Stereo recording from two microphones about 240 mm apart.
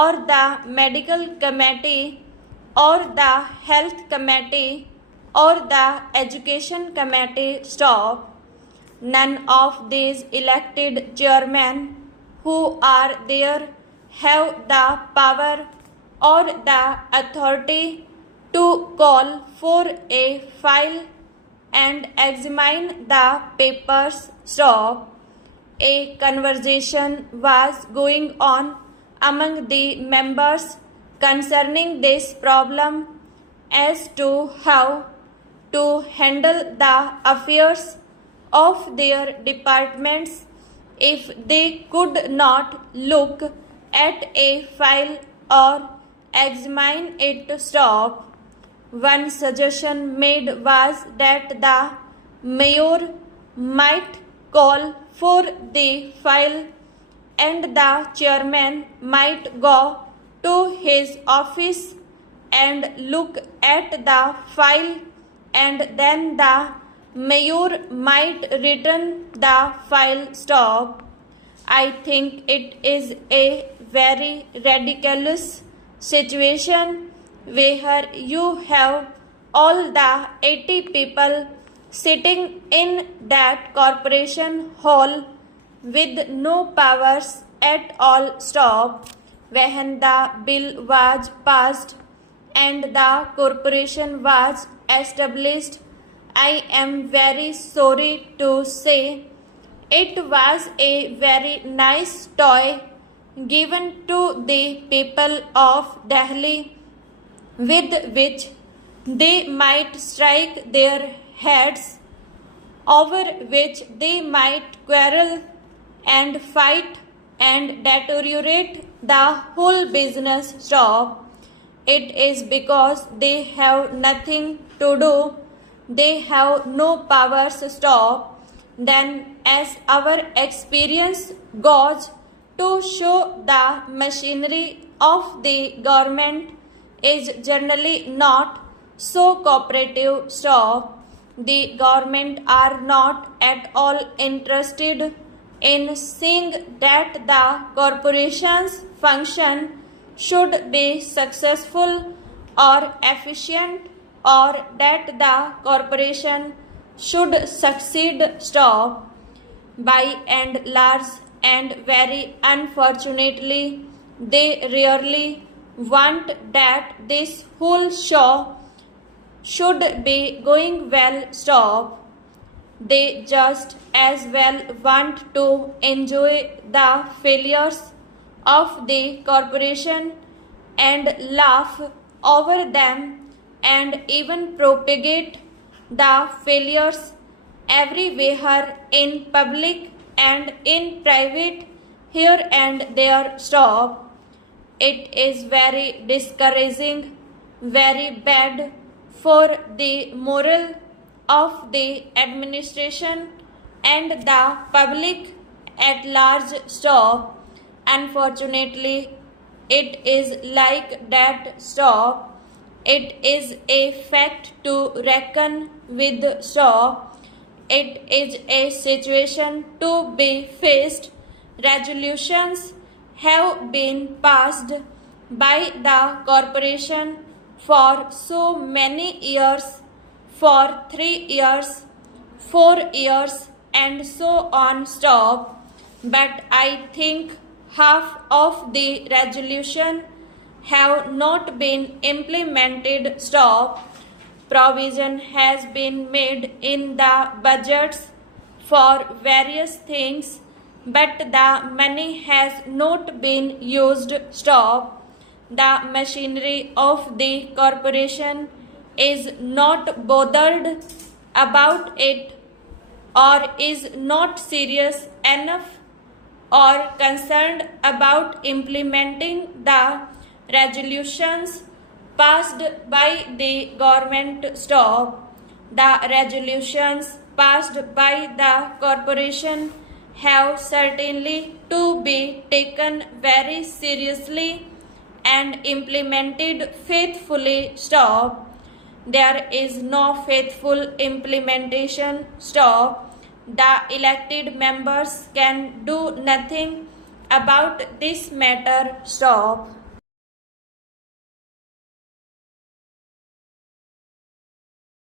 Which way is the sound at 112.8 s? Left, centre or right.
Centre.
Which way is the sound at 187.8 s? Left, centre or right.
Centre.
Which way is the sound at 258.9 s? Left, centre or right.
Right.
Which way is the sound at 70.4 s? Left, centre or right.
Centre.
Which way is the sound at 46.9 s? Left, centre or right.
Centre.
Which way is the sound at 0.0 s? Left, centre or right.
Centre.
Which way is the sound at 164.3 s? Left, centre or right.
Centre.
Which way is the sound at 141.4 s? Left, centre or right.
Centre.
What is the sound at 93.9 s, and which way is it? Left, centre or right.
Speech, centre.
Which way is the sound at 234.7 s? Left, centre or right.
Centre.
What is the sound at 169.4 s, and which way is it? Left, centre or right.
A woman's voice, centre.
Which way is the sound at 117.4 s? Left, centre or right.
Centre.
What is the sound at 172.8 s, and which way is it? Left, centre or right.
A woman's voice, centre.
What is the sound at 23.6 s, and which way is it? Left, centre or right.
A woman's voice, centre.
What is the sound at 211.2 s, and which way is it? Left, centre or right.
A woman's voice, centre.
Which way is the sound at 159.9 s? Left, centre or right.
Centre.